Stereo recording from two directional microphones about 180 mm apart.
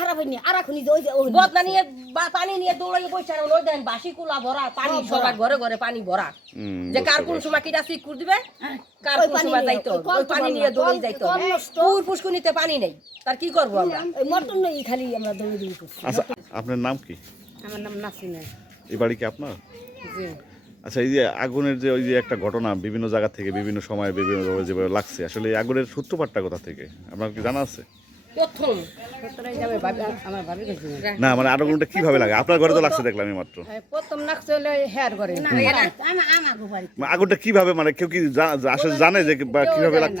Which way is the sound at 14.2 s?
25° left (ahead or behind).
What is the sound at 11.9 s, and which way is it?
A woman's voice, 15° right (ahead or behind).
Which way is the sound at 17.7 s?
10° right (ahead or behind).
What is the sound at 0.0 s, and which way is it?
A woman's voice, 25° left (ahead or behind).